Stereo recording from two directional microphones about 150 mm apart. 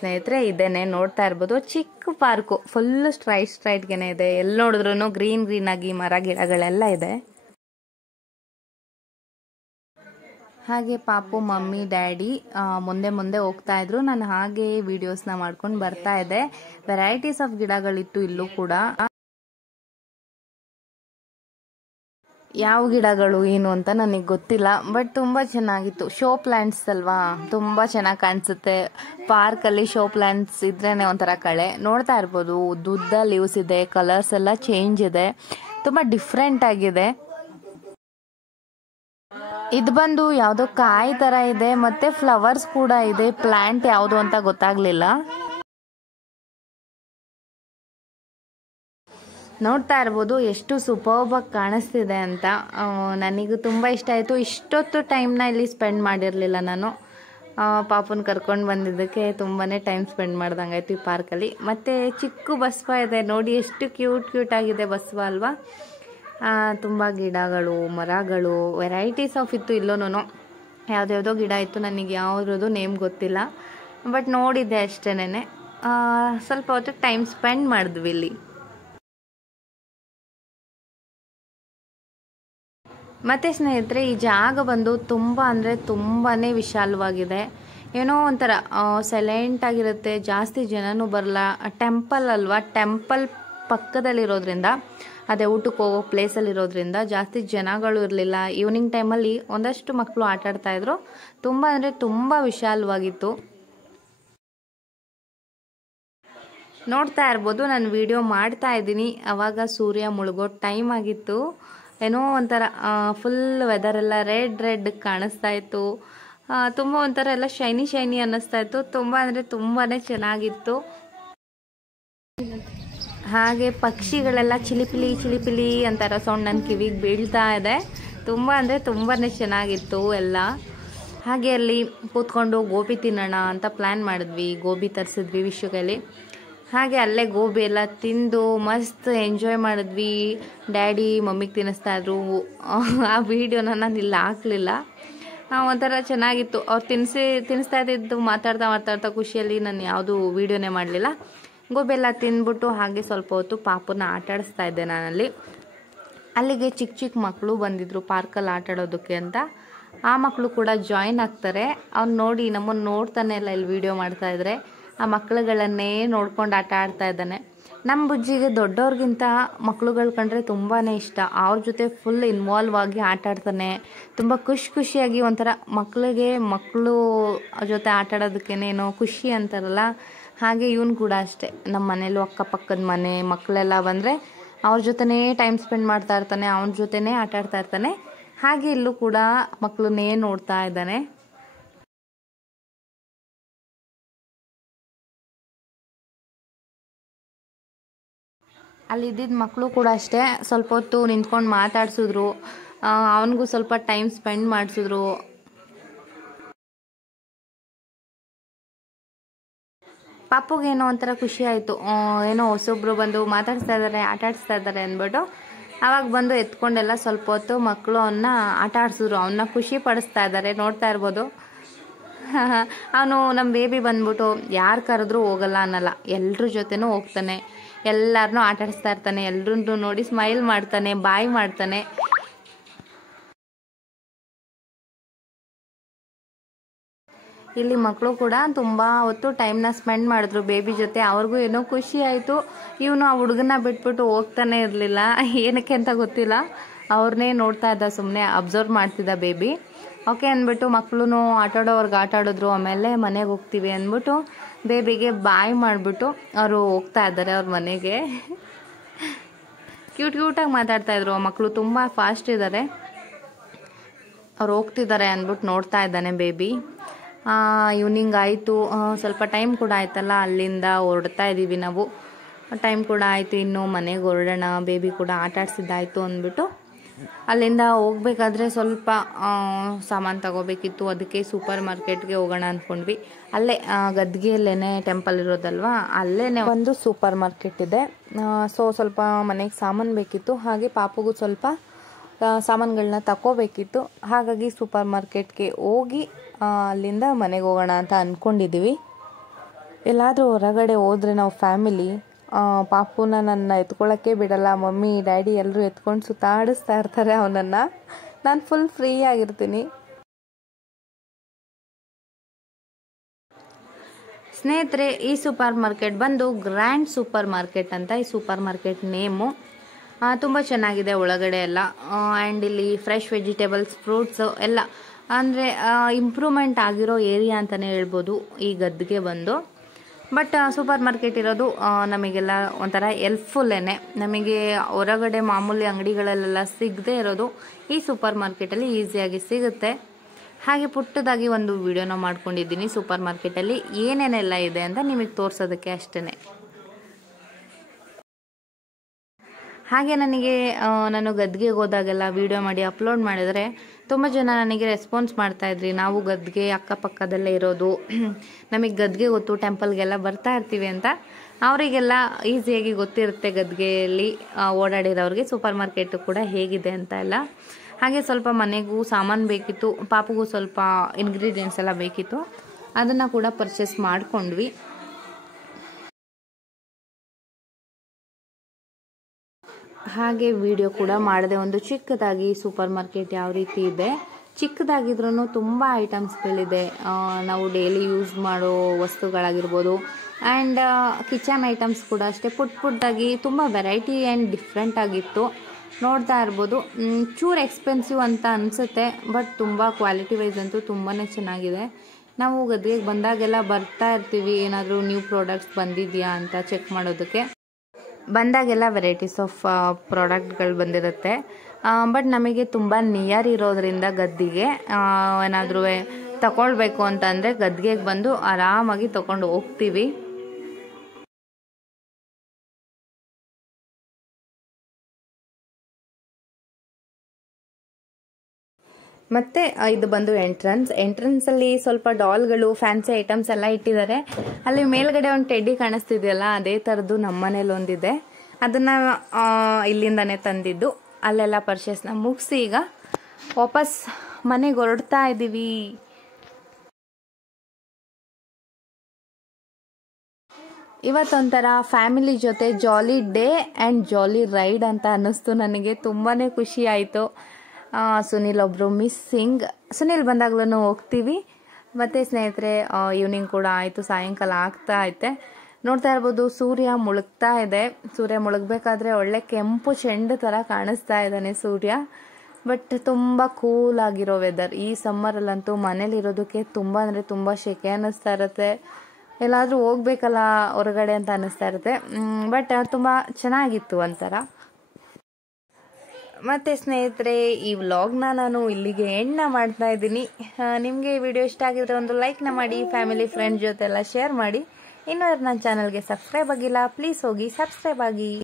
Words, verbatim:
ಸ್ನೇಹಿತರೆ ಇದೇನೆ ನೋಡ್ತಾ ಇರ್ಬೋದು, ಚಿಕ್ಕ ಪಾರ್ಕು, ಫುಲ್ ಸ್ಟ್ರೈಟ್ ಸ್ಟ್ರೈಟ್ಗೆನೆ ಇದೆ. ಎಲ್ಲಿ ನೋಡಿದ್ರು ಗ್ರೀನ್ ಗ್ರೀನ್ ಆಗಿ ಮರ ಗಿಡಗಳೆಲ್ಲ ಇದೆ. ಹಾಗೆ ಪಾಪು ಮಮ್ಮಿ ಡ್ಯಾಡಿ ಮುಂದೆ ಮುಂದೆ ಹೋಗ್ತಾ ಇದ್ರು. ನಾನು ಹಾಗೆ ವಿಡಿಯೋಸ್ನ ಮಾಡ್ಕೊಂಡು ಬರ್ತಾ ಇದ್ದೆ. ವೆರೈಟೀಸ್ ಆಫ್ ಗಿಡಗಳಿತ್ತು ಇಲ್ಲೂ ಕೂಡ. ಯಾವ ಗಿಡಗಳು ಏನು ಅಂತ ನನಗೆ ಗೊತ್ತಿಲ್ಲ, ಬಟ್ ತುಂಬಾ ಚೆನ್ನಾಗಿತ್ತು. ಶೋ ಪ್ಲಾಂಟ್ಸ್ ಅಲ್ವಾ, ತುಂಬಾ ಚೆನ್ನಾಗಿ ಕಾಣಿಸುತ್ತೆ. ಪಾರ್ಕ್ ಅಲ್ಲಿ ಶೋ ಪ್ಲಾಂಟ್ಸ್ ಇದ್ರೇನೆ ಒಂಥರ ಕಳೆ. ನೋಡ್ತಾ ಇರ್ಬೋದು, ಉದ್ದ ಲೀವ್ಸ್ ಇದೆ, ಕಲರ್ಸ್ ಎಲ್ಲ ಚೇಂಜ್ ಇದೆ, ತುಂಬಾ ಡಿಫ್ರೆಂಟ್ ಆಗಿದೆ. ಇದು ಬಂದು ಯಾವ್ದೋ ಕಾಯಿ ತರ ಇದೆ, ಮತ್ತೆ ಫ್ಲವರ್ಸ್ ಕೂಡ ಇದೆ. ಪ್ಲಾಂಟ್ ಯಾವ್ದು ಅಂತ ಗೊತ್ತಾಗ್ಲಿಲ್ಲ. ನೋಡ್ತಾ ಇರ್ಬೋದು ಎಷ್ಟು ಸೂಪರ್ಬ್ ಆಗಿ ಕಾಣಿಸ್ತಿದೆ ಅಂತ. ನನಗೂ ತುಂಬಾ ಇಷ್ಟ ಆಯ್ತು. ಇಷ್ಟೊತ್ತು ಟೈಮ್ನ ಇಲ್ಲಿ ಸ್ಪೆಂಡ್ ಮಾಡಿರ್ಲಿಲ್ಲ ನಾನು. ಪಾಪನ್ ಕರ್ಕೊಂಡು ಬಂದಿದ್ದಕ್ಕೆ ತುಂಬಾನೇ ಟೈಮ್ ಸ್ಪೆಂಡ್ ಮಾಡ್ದಂಗಾಯ್ತು ಈ ಪಾರ್ಕಲ್ಲಿ. ಮತ್ತೆ ಚಿಕ್ಕ ಬಸ್ವ ಇದೆ ನೋಡಿ, ಎಷ್ಟು ಕ್ಯೂಟ್ ಕ್ಯೂಟ್ ಆಗಿದೆ ಬಸ್ವ ಅಲ್ವಾ. ತುಂಬ ಗಿಡಗಳು, ಮರಗಳು, ವೆರೈಟೀಸ್ ಆಫ್ ಇತ್ತು ಇಲ್ಲೋನು. ಯಾವುದ್ಯಾವುದೋ ಗಿಡ ಇತ್ತು, ನನಗೆ ಯಾವುದ್ರದ್ದು ನೇಮ್ ಗೊತ್ತಿಲ್ಲ, ಬಟ್ ನೋಡಿದ್ದೆ ಅಷ್ಟೇನೆ. ಸ್ವಲ್ಪ ಹೊತ್ತು ಟೈಮ್ ಸ್ಪೆಂಡ್ ಮಾಡಿದ್ವಿ ಇಲ್ಲಿ. ಮತ್ತೆ ಸ್ನೇಹಿತರೆ ಈ ಜಾಗ ಬಂದು ತುಂಬ ಅಂದರೆ ತುಂಬಾನೇ ವಿಶಾಲವಾಗಿದೆ. ಏನೋ ಒಂಥರ ಸೈಲೆಂಟ್ ಆಗಿರುತ್ತೆ, ಜಾಸ್ತಿ ಜನನೂ ಬರಲ್ಲ. ಟೆಂಪಲ್ ಅಲ್ವಾ, ಟೆಂಪಲ್ ಪಕ್ಕದಲ್ಲಿರೋದ್ರಿಂದ, ಅದೇ ಊಟಕ್ಕೆ ಹೋಗೋ ಪ್ಲೇಸಲ್ಲಿ ಇರೋದ್ರಿಂದ ಜಾಸ್ತಿ ಜನಗಳು ಇರಲಿಲ್ಲ. ಈವ್ನಿಂಗ್ ಟೈಮಲ್ಲಿ ಒಂದಷ್ಟು ಮಕ್ಕಳು ಆಟ ಆಡ್ತಾ ಇದ್ರು. ತುಂಬ ಅಂದರೆ ತುಂಬ ವಿಶಾಲವಾಗಿತ್ತು. ನೋಡ್ತಾ ಇರ್ಬೋದು, ನಾನು ವಿಡಿಯೋ ಮಾಡ್ತಾ ಇದ್ದೀನಿ, ಅವಾಗ ಸೂರ್ಯ ಮುಳುಗೋ ಟೈಮ್ ಆಗಿತ್ತು. ಏನೋ ಒಂಥರ ಫುಲ್ ವೆದರ್ ಎಲ್ಲ ರೆಡ್ ರೆಡ್ ಕಾಣಿಸ್ತಾ ಇತ್ತು. ತುಂಬ ಒಂಥರ ಎಲ್ಲ ಶೈನಿ ಶೈನಿ ಅನ್ನಿಸ್ತಾ ಇತ್ತು. ತುಂಬ ಅಂದರೆ ತುಂಬಾ ಚೆನ್ನಾಗಿತ್ತು. ಹಾಗೆ ಪಕ್ಷಿಗಳೆಲ್ಲ ಚಿಲಿಪಿಲಿ ಚಿಲಿಪಿಲಿ ಅಂತಾರ ಸೌಂಡ್ ನನ್ನ ಕಿವಿಗೆ ಬೀಳ್ತಾ ಇದೆ. ತುಂಬ ಅಂದರೆ ತುಂಬಾ ಚೆನ್ನಾಗಿತ್ತು ಎಲ್ಲ. ಹಾಗೆ ಅಲ್ಲಿ ಕೂತ್ಕೊಂಡು ಗೋಬಿ ತಿನ್ನೋಣ ಅಂತ ಪ್ಲ್ಯಾನ್ ಮಾಡಿದ್ವಿ. ಗೋಬಿ ತರಿಸಿದ್ವಿ ವಿಶ್ವಕಲ್ಲಿ. ಹಾಗೆ ಅಲ್ಲೇ ಗೋಬಿ ಎಲ್ಲ ತಿಂದು ಮಸ್ತ್ ಎಂಜಾಯ್ ಮಾಡಿದ್ವಿ. ಡ್ಯಾಡಿ ಮಮ್ಮಿಗೆ ತಿನ್ನಿಸ್ತಾ ಇದ್ರು. ಆ ವಿಡಿಯೋನ ನಾನು ಇಲ್ಲಿ ಹಾಕಲಿಲ್ಲ. ಒಂಥರ ಚೆನ್ನಾಗಿತ್ತು. ಅವ್ರು ತಿನ್ನಿಸಿ ತಿನ್ನಿಸ್ತಾ ಇದ್ದಿದ್ದು ಮಾತಾಡ್ತಾ ಮಾತಾಡ್ತಾ ಖುಷಿಯಲ್ಲಿ ನಾನು ಯಾವುದು ವಿಡಿಯೋನೇ ಮಾಡಲಿಲ್ಲ. ಗೋಬಿ ಎಲ್ಲ ತಿಂದ್ಬಿಟ್ಟು ಹಾಗೆ ಸ್ವಲ್ಪ ಹೊತ್ತು ಪಾಪುನ ಆಟಾಡಿಸ್ತಾ ಇದ್ದೆ ನಾನಲ್ಲಿ. ಅಲ್ಲಿಗೆ ಚಿಕ್ಕ ಚಿಕ್ಕ ಮಕ್ಕಳು ಬಂದಿದ್ರು ಪಾರ್ಕಲ್ಲಿ ಆಟ ಆಡೋದಕ್ಕೆ ಅಂತ. ಆ ಮಕ್ಕಳು ಕೂಡ ಜಾಯಿನ್ ಆಗ್ತಾರೆ. ಅವ್ನು ನೋಡಿ ನಮ್ಮನ್ನು ನೋಡ್ತಾನೆ ಇಲ್ಲ ಇಲ್ಲಿ ವಿಡಿಯೋ ಮಾಡ್ತಾ ಇದ್ರೆ. ಆ ಮಕ್ಕಳುಗಳನ್ನೇ ನೋಡ್ಕೊಂಡು ಆಟ ಆಡ್ತಾ ಇದ್ದಾನೆ. ನಮ್ಮ ಬುಜ್ಜಿಗೆ ದೊಡ್ಡವ್ರಿಗಿಂತ ಮಕ್ಕಳುಗಳು ಕಂಡ್ರೆ ತುಂಬಾ ಇಷ್ಟ. ಅವ್ರ ಜೊತೆ ಫುಲ್ ಇನ್ವಾಲ್ವ್ ಆಗಿ ಆಟ ಆಡ್ತಾನೆ. ತುಂಬ ಖುಷಿ ಖುಷಿಯಾಗಿ ಒಂಥರ ಮಕ್ಕಳಿಗೆ ಮಕ್ಕಳು ಜೊತೆ ಆಟ ಆಡೋದಕ್ಕೇನೇನೋ ಖುಷಿ ಅಂತಾರಲ್ಲ, ಹಾಗೆ ಇವನು ಕೂಡ ಅಷ್ಟೇ. ನಮ್ಮ ಮನೇಲೂ ಅಕ್ಕಪಕ್ಕದ ಮನೆ ಮಕ್ಕಳೆಲ್ಲ ಬಂದರೆ ಅವ್ರ ಜೊತೆನೇ ಟೈಮ್ ಸ್ಪೆಂಡ್ ಮಾಡ್ತಾ ಇರ್ತಾನೆ, ಅವನ ಜೊತೆನೇ ಆಟ ಆಡ್ತಾ ಇರ್ತಾನೆ. ಹಾಗೆ ಇಲ್ಲೂ ಕೂಡ ಮಕ್ಕಳನ್ನೇ ನೋಡ್ತಾ ಇದ್ದಾನೆ. ಅಲ್ಲಿ ಇದ್ದಿದ್ದ ಮಕ್ಕಳು ಕೂಡ ಅಷ್ಟೇ, ಸ್ವಲ್ಪ ಹೊತ್ತು ನಿಂತ್ಕೊಂಡು ಮಾತಾಡ್ಸಿದ್ರು. ಅವನಿಗೂ ಸ್ವಲ್ಪ ಟೈಮ್ ಸ್ಪೆಂಡ್ ಮಾಡಿಸಿದ್ರು. ಪಾಪುಗೇನೋ ಒಂಥರ ಖುಷಿ ಆಯಿತು. ಏನೋ ಹೊಸೊಬ್ರು ಬಂದು ಮಾತಾಡಿಸ್ತಾ ಇದ್ದಾರೆ, ಆಟ ಆಡಿಸ್ತಾ ಇದ್ದಾರೆ ಅಂದ್ಬಿಟ್ಟು ಆವಾಗ ಬಂದು ಎತ್ಕೊಂಡೆಲ್ಲ ಸ್ವಲ್ಪ ಹೊತ್ತು ಮಕ್ಕಳು ಅವನ್ನ ಆಟ ಆಡಿಸಿದ್ರು. ಅವನ್ನ ಖುಷಿ ಪಡಿಸ್ತಾ ಇದ್ದಾರೆ, ನೋಡ್ತಾ ಇರ್ಬೋದು. ಅವನು ನಮ್ಮ ಬೇಬಿ ಬಂದ್ಬಿಟ್ಟು ಯಾರು ಕರೆದ್ರೂ ಹೋಗಲ್ಲ ಅನ್ನಲ್ಲ, ಎಲ್ಲರ ಜೊತೆನೂ ಹೋಗ್ತಾನೆ, ಎಲ್ಲರನ್ನೂ ಆಟ ಆಡಿಸ್ತಾ ಇರ್ತಾನೆ, ಎಲ್ಲರೂ ನೋಡಿ ಸ್ಮೈಲ್ ಮಾಡ್ತಾನೆ, ಬಾಯ್ ಮಾಡ್ತಾನೆ. ಇಲ್ಲಿ ಮಕ್ಕಳು ಕೂಡ ತುಂಬ ಹೊತ್ತು ಟೈಮ್ನ ಸ್ಪೆಂಡ್ ಮಾಡಿದ್ರು ಬೇಬಿ ಜೊತೆ. ಅವ್ರಿಗೂ ಏನೋ ಖುಷಿ ಆಯಿತು. ಇವನು ಆ ಹುಡುಗನ ಬಿಟ್ಬಿಟ್ಟು ಹೋಗ್ತಾನೆ ಇರಲಿಲ್ಲ, ಏನಕ್ಕೆ ಅಂತ ಗೊತ್ತಿಲ್ಲ. ಅವ್ರನ್ನೇ ನೋಡ್ತಾ ಇದ್ದ, ಸುಮ್ಮನೆ ಅಬ್ಸರ್ವ್ ಮಾಡ್ತಿದ್ದ ಬೇಬಿ. ಓಕೆ ಅಂದ್ಬಿಟ್ಟು ಮಕ್ಕಳು ಆಟಾಡೋರ್ಗೆ ಆಟ ಆಡಿದ್ರು. ಆಮೇಲೆ ಮನೆಗೆ ಹೋಗ್ತೀವಿ ಅಂದ್ಬಿಟ್ಟು ಬೇಬಿಗೆ ಬಾಯ್ ಮಾಡಿಬಿಟ್ಟು ಅವರು ಹೋಗ್ತಾ ಇದ್ದಾರೆ ಅವ್ರ ಮನೆಗೆ. ಕ್ಯೂಟ್ ಕ್ಯೂಟಾಗಿ ಮಾತಾಡ್ತಾ ಇದ್ರು ಮಕ್ಕಳು, ತುಂಬ ಫಾಸ್ಟ್ ಇದ್ದಾರೆ. ಅವ್ರು ಹೋಗ್ತಿದ್ದಾರೆ ಅಂದ್ಬಿಟ್ಟು ನೋಡ್ತಾ ಇದ್ದಾನೆ ಬೇಬಿ. ಈವ್ನಿಂಗ್ ಆಯಿತು, ಸ್ವಲ್ಪ ಟೈಮ್ ಕೂಡ ಆಯ್ತಲ್ಲ, ಅಲ್ಲಿಂದ ಹೊರಡ್ತಾ ಇದ್ದೀವಿ ನಾವು. ಟೈಮ್ ಕೂಡ ಆಯಿತು, ಇನ್ನು ಮನೆಗೆ ಹೊರಡೋಣ, ಬೇಬಿ ಕೂಡ ಆಟ ಆಡಿಸಿದ್ದಾಯಿತು ಅಂದ್ಬಿಟ್ಟು ಅಲ್ಲಿಂದ ಹೋಗ್ಬೇಕಾದ್ರೆ ಸ್ವಲ್ಪ ಸಾಮಾನು ತಗೋಬೇಕಿತ್ತು. ಅದಕ್ಕೆ ಸೂಪರ್ ಮಾರ್ಕೆಟ್ಗೆ ಹೋಗೋಣ ಅಂದ್ಕೊಂಡ್ವಿ. ಅಲ್ಲೇ ಗದ್ಗೆಯಲ್ಲೇ ಟೆಂಪಲ್ ಇರೋದಲ್ವಾ, ಅಲ್ಲೇ ಒಂದು ಸೂಪರ್ ಮಾರ್ಕೆಟ್ ಇದೆ. ಸೊ ಸ್ವಲ್ಪ ಮನೆಗೆ ಸಾಮಾನು ಬೇಕಿತ್ತು, ಹಾಗೆ ಪಾಪುಗೂ ಸ್ವಲ್ಪ ಸಾಮಾನುಗಳನ್ನ ತಗೋಬೇಕಿತ್ತು. ಹಾಗಾಗಿ ಸೂಪರ್ ಮಾರ್ಕೆಟ್ಗೆ ಹೋಗಿ ಅಲ್ಲಿಂದ ಮನೆಗೆ ಹೋಗೋಣ ಅಂತ ಅಂದ್ಕೊಂಡಿದ್ದೀವಿ. ಎಲ್ಲಾದರೂ ಹೊರಗಡೆ ಹೋದರೆ ನಾವು ಫ್ಯಾಮಿಲಿ ಪಾಪುನ ನನ್ನ ಎತ್ಕೊಳ್ಳೋಕ್ಕೆ ಬಿಡಲ್ಲ. ಮಮ್ಮಿ ಡ್ಯಾಡಿ ಎಲ್ಲರೂ ಎತ್ಕೊಂಡು ಸುತ್ತಾಡಿಸ್ತಾ ಇರ್ತಾರೆ ಅವನನ್ನು. ನಾನು ಫುಲ್ ಫ್ರೀ ಆಗಿರ್ತೀನಿ. ಸ್ನೇಹಿತರೆ, ಈ ಸೂಪರ್ ಮಾರ್ಕೆಟ್ ಬಂದು ಗ್ರ್ಯಾಂಡ್ ಸೂಪರ್ ಮಾರ್ಕೆಟ್ ಅಂತ ಈ ಸೂಪರ್ ಮಾರ್ಕೆಟ್ ನೇಮು. ತುಂಬ ಚೆನ್ನಾಗಿದೆ ಒಳಗಡೆ ಎಲ್ಲ. ಆ್ಯಂಡ್ ಇಲ್ಲಿ ಫ್ರೆಶ್ ವೆಜಿಟೇಬಲ್ಸ್, ಫ್ರೂಟ್ಸ್ ಎಲ್ಲ ಅಂದರೆ ಇಂಪ್ರೂವ್ಮೆಂಟ್ ಆಗಿರೋ ಏರಿಯಾ ಅಂತಲೇ ಹೇಳ್ಬೋದು ಈ ಗದ್ಗೆ ಬಂದು. ಬಟ್ ಸೂಪರ್ ಮಾರ್ಕೆಟ್ ಇರೋದು ನಮಗೆಲ್ಲ ಒಂಥರ ಹೆಲ್ಪ್ಫುಲ್ಲೇನೆ. ನಮಗೆ ಹೊರಗಡೆ ಮಾಮೂಲಿ ಅಂಗಡಿಗಳಲ್ಲೆಲ್ಲ ಸಿಗದೆ ಇರೋದು ಈ ಸೂಪರ್ ಮಾರ್ಕೆಟಲ್ಲಿ ಈಸಿಯಾಗಿ ಸಿಗುತ್ತೆ. ಹಾಗೆ ಪುಟ್ಟದಾಗಿ ಒಂದು ವಿಡಿಯೋನ ಮಾಡ್ಕೊಂಡಿದ್ದೀನಿ ಸೂಪರ್ ಮಾರ್ಕೆಟಲ್ಲಿ ಏನೇನೆಲ್ಲ ಇದೆ ಅಂತ ನಿಮಗೆ ತೋರಿಸೋದಕ್ಕೆ ಅಷ್ಟೇ. ಹಾಗೆ ನನಗೆ ನಾನು ಗದ್ಗೆಗೆ ಹೋದಾಗೆಲ್ಲ ವಿಡಿಯೋ ಮಾಡಿ ಅಪ್ಲೋಡ್ ಮಾಡಿದರೆ ತುಂಬ ಜನ ನನಗೆ ರೆಸ್ಪಾನ್ಸ್ ಮಾಡ್ತಾಯಿದ್ರಿ. ನಾವು ಗದ್ಗೆ ಅಕ್ಕಪಕ್ಕದಲ್ಲೇ ಇರೋದು, ನಮಗೆ ಗದ್ಗೆ ಗೊತ್ತು, ಟೆಂಪಲ್ಗೆಲ್ಲ ಬರ್ತಾ ಇರ್ತೀವಿ ಅಂತ. ಅವರಿಗೆಲ್ಲ ಈಸಿಯಾಗಿ ಗೊತ್ತಿರುತ್ತೆ ಗದ್ಗೆಯಲ್ಲಿ ಓಡಾಡಿರೋರಿಗೆ ಸೂಪರ್ ಮಾರ್ಕೆಟು ಕೂಡ ಹೇಗಿದೆ ಅಂತ ಎಲ್ಲ. ಹಾಗೆ ಸ್ವಲ್ಪ ಮನೆಗೂ ಸಾಮಾನು ಬೇಕಿತ್ತು, ಪಾಪಗೂ ಸ್ವಲ್ಪ ಇಂಗ್ರೀಡಿಯೆಂಟ್ಸ್ ಎಲ್ಲ ಬೇಕಿತ್ತು, ಅದನ್ನು ಕೂಡ ಪರ್ಚೇಸ್ ಮಾಡಿಕೊಂಡ್ವಿ. ಹಾಗೆ ವಿಡಿಯೋ ಕೂಡ ಮಾಡಿದೆ ಒಂದು ಚಿಕ್ಕದಾಗಿ ಸೂಪರ್ ಮಾರ್ಕೆಟ್ ಯಾವ ರೀತಿ ಇದೆ. ಚಿಕ್ಕದಾಗಿದ್ರೂ ತುಂಬ ಐಟಮ್ಸ್ಗಳಿದೆ. ನಾವು ಡೈಲಿ ಯೂಸ್ ಮಾಡೋ ವಸ್ತುಗಳಾಗಿರ್ಬೋದು, ಆ್ಯಂಡ್ ಕಿಚನ್ ಐಟಮ್ಸ್ ಕೂಡ ಅಷ್ಟೇ ಪುಟ್ ಪುಟ್ಟಾಗಿ ತುಂಬ ವೆರೈಟಿ ಆ್ಯಂಡ್ ಡಿಫ್ರೆಂಟ್ ಆಗಿತ್ತು. ನೋಡ್ತಾ ಇರ್ಬೋದು. ಚೂರು ಎಕ್ಸ್ಪೆನ್ಸಿವ್ ಅಂತ ಅನಿಸುತ್ತೆ, ಬಟ್ ತುಂಬ ಕ್ವಾಲಿಟಿ ವೈಸ್ ಅಂತೂ ತುಂಬಾ ಚೆನ್ನಾಗಿದೆ. ನಾವು ಗದ್ಗೆಗೆ ಬಂದಾಗೆಲ್ಲ ಬರ್ತಾ ಇರ್ತೀವಿ, ಏನಾದರೂ ನ್ಯೂ ಪ್ರಾಡಕ್ಟ್ಸ್ ಬಂದಿದೆಯಾ ಅಂತ ಚೆಕ್ ಮಾಡೋದಕ್ಕೆ. ಬಂದಾಗೆಲ್ಲ ವೆರೈಟೀಸ್ ಆಫ್ ಪ್ರಾಡಕ್ಟ್ಗಳು ಬಂದಿರುತ್ತೆ. ಬಟ್ ನಮಗೆ ತುಂಬ ನಿಯರ್ ಇರೋದ್ರಿಂದ ಗದ್ದಿಗೆ ಏನಾದರೂ ತಗೊಳ್ಬೇಕು ಅಂತಂದರೆ ಗದ್ಗೆಗೆ ಬಂದು ಆರಾಮಾಗಿ ತಗೊಂಡು ಹೋಗ್ತೀವಿ. ಮತ್ತು ಇದು ಬಂದು ಎಂಟ್ರನ್ಸ್. ಎಂಟ್ರನ್ಸಲ್ಲಿ ಸ್ವಲ್ಪ ಡಾಲ್ಗಳು, ಫ್ಯಾನ್ಸಿ ಐಟಮ್ಸ್ ಎಲ್ಲ ಇಟ್ಟಿದ್ದಾರೆ. ಅಲ್ಲಿ ಮೇಲ್ಗಡೆ ಒಂದು ಟೆಡ್ಡಿ ಕಾಣಿಸ್ತಿದೆಯಲ್ಲ, ಅದೇ ಥರದ್ದು ನಮ್ಮ ಮನೇಲಿ ಒಂದಿದೆ. ಅದನ್ನು ಇಲ್ಲಿಂದನೇ ತಂದಿದ್ದು. ಅಲ್ಲೆಲ್ಲ ಪರ್ಚೇಸ್ನ ಮುಗಿಸಿ ಈಗ ವಾಪಸ್ ಮನೆಗೆ ಹೊರಡ್ತಾ ಇದ್ದೀವಿ. ಇವತ್ತೊಂಥರ ಫ್ಯಾಮಿಲಿ ಜೊತೆ ಜಾಲಿ ಡೇ ಆ್ಯಂಡ್ ಜಾಲಿ ರೈಡ್ ಅಂತ ಅನ್ನಿಸ್ತು ನನಗೆ. ತುಂಬಾ ಖುಷಿ ಆಯಿತು. ಸುನಿಲ್ ಒಬ್ಬರು ಮಿಸ್ಸಿಂಗ್. ಸುನಿಲ್ ಬಂದಾಗ್ಲೂ ಹೋಗ್ತೀವಿ. ಮತ್ತು ಸ್ನೇಹಿತರೆ, ಈವ್ನಿಂಗ್ ಕೂಡ ಆಯಿತು, ಸಾಯಂಕಾಲ ಆಗ್ತಾ ಐತೆ. ನೋಡ್ತಾ ಇರ್ಬೋದು ಸೂರ್ಯ ಮುಳುಗ್ತಾ ಇದೆ. ಸೂರ್ಯ ಮುಳುಗಬೇಕಾದ್ರೆ ಒಳ್ಳೆ ಕೆಂಪು ಚೆಂಡು ಥರ ಕಾಣಿಸ್ತಾ ಇದ್ದಾನೆ ಸೂರ್ಯ. ಬಟ್ ತುಂಬ ಕೂಲ್ ಆಗಿರೋ ವೆದರ್. ಈ ಸಮ್ಮರಲ್ಲಂತೂ ಮನೇಲಿರೋದಕ್ಕೆ ತುಂಬ ಅಂದರೆ ತುಂಬ ಶೆಕೆ ಅನ್ನಿಸ್ತಾ ಇರುತ್ತೆ. ಎಲ್ಲಾದರೂ ಹೋಗ್ಬೇಕಲ್ಲ ಹೊರಗಡೆ ಅಂತ ಅನ್ನಿಸ್ತಾ ಇರುತ್ತೆ. ಬಟ್ ತುಂಬ ಚೆನ್ನಾಗಿತ್ತು ಒಂಥರ. ಮತ್ತು ಸ್ನೇಹಿತರೆ, ಈ ವ್ಲಾಗ್ನ ನಾನು ಇಲ್ಲಿಗೆ ಎಂಡ್ನ ಮಾಡ್ತಾ ಇದ್ದೀನಿ. ನಿಮಗೆ ಈ ವಿಡಿಯೋ ಇಷ್ಟ ಆಗಿದ್ರೆ ಒಂದು ಲೈಕ್ನ ಮಾಡಿ, ಫ್ಯಾಮಿಲಿ ಫ್ರೆಂಡ್ಸ್ ಜೊತೆ ಎಲ್ಲ ಶೇರ್ ಮಾಡಿ. ಇನ್ನೂ ನನ್ನ ಚಾನಲ್ಗೆ ಸಬ್ಸ್ಕ್ರೈಬ್ ಆಗಿಲ್ಲ, ಪ್ಲೀಸ್ ಹೋಗಿ ಸಬ್ಸ್ಕ್ರೈಬ್ ಆಗಿ.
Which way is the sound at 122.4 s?
Centre (ahead or behind).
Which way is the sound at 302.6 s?
30° left (ahead or behind).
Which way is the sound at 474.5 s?
15° left (ahead or behind).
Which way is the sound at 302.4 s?
10° left (ahead or behind).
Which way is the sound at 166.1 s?
Centre (ahead or behind).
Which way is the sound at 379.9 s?
15° right (ahead or behind).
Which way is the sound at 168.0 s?
15° left (ahead or behind).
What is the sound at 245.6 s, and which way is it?
A woman's voice, 25° left (ahead or behind).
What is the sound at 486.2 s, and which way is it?
Speech, 5° left (ahead or behind).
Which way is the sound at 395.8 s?
20° right (ahead or behind).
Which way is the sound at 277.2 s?
5° left (ahead or behind).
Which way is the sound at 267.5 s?
25° left (ahead or behind).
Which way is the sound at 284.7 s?
25° left (ahead or behind).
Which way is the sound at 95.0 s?
5° left (ahead or behind).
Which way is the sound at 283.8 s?
35° left (ahead or behind).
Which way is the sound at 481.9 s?
Centre (ahead or behind).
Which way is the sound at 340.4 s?
5° left (ahead or behind).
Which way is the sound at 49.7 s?
5° left (ahead or behind).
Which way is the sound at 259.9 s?
10° left (ahead or behind).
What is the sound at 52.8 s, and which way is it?
A woman's voice, 10° right (ahead or behind).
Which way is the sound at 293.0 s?
15° left (ahead or behind).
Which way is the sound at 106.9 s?
10° left (ahead or behind).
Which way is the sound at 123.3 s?
10° left (ahead or behind).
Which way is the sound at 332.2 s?
10° left (ahead or behind).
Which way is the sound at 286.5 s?
35° left (ahead or behind).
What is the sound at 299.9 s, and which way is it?
A woman's voice, 40° left (ahead or behind).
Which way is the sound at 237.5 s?
15° left (ahead or behind).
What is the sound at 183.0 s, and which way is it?
A woman's voice, 20° left (ahead or behind).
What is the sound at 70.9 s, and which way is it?
A woman's voice, 10° left (ahead or behind).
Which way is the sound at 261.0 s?
10° left (ahead or behind).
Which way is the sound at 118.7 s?
5° left (ahead or behind).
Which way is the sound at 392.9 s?
5° right (ahead or behind).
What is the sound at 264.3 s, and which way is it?
A woman's voice, 10° left (ahead or behind).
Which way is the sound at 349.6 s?
10° left (ahead or behind).